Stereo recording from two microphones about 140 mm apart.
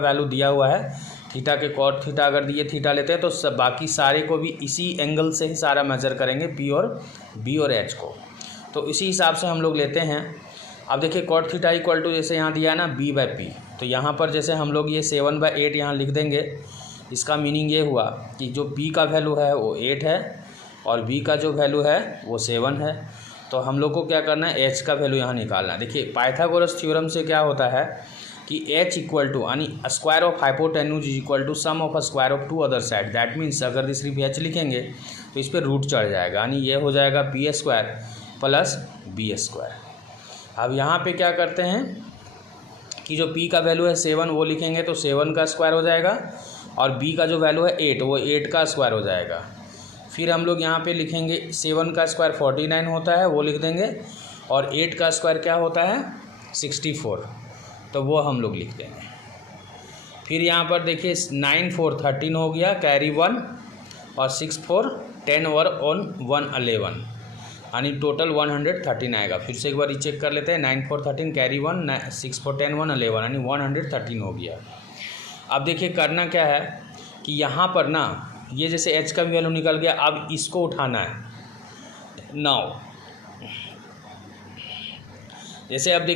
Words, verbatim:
Value दिया हुआ है थीटा के कॉट थीटा अगर दिए थीटा लेते हैं तो सब बाकी सारे को भी इसी एंगल से ही सारा मेजर करेंगे पी और बी और एच को। तो इसी हिसाब से हम लोग लेते हैं। अब देखिए कॉट थीटा इक्वल टू जैसे यहाँ दिया है ना बी बाई पी, तो यहाँ पर जैसे हम लोग ये सेवन बाई एट यहाँ लिख देंगे। इसका मीनिंग ये हुआ कि जो पी का वैल्यू है वो एट है और बी का जो वैल्यू है वो सेवन है। तो हम लोग को क्या करना है, एच का वैल्यू यहाँ निकालना है। देखिए पाइथागोरस थ्योरम से क्या होता है कि एच इक्वल टू यानी square of hypotenuse is equal to some of square of to other side. That means अगर सिर्फ एच लिखेंगे तो इस पर रूट चढ़ जाएगा, यानी ये हो जाएगा P square plus B square. अब यहाँ पे क्या करते हैं कि जो p का वैल्यू है सेवन वो लिखेंगे तो सेवन का स्क्वायर हो जाएगा और b का जो वैल्यू है एट वो एट का स्क्वायर हो जाएगा। फिर हम लोग यहाँ पे लिखेंगे सेवन का स्क्वायर फोर्टी नाइन होता है वो लिख देंगे और एट का स्क्वायर क्या होता है सिक्सटी फोर, तो वो हम लोग लिख देंगे। फिर यहाँ पर देखिए नाइन फोर थर्टीन हो गया, कैरी वन और सिक्स फोर टेन और ऑन वन अलेवन, यानी टोटल वन हंड्रेड थर्टीन आएगा। फिर से एक बार रीचेक कर लेते हैं, nine four thirteen carry one six four ten one eleven, यानी वन हंड्रेड थर्टीन हो गया। अब देखिए करना क्या है कि यहाँ पर ना ये जैसे h का भी वैल्यू निकल गया, अब इसको उठाना है। नाउ जैसे अब देखिए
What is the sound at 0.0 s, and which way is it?
A man's voice, 20° left (ahead or behind).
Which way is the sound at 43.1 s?
20° left (ahead or behind).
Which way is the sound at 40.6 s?
25° left (ahead or behind).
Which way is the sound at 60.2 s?
30° left (ahead or behind).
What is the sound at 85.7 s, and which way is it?
A man's voice, 30° left (ahead or behind).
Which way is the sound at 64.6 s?
25° left (ahead or behind).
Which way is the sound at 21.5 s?
25° left (ahead or behind).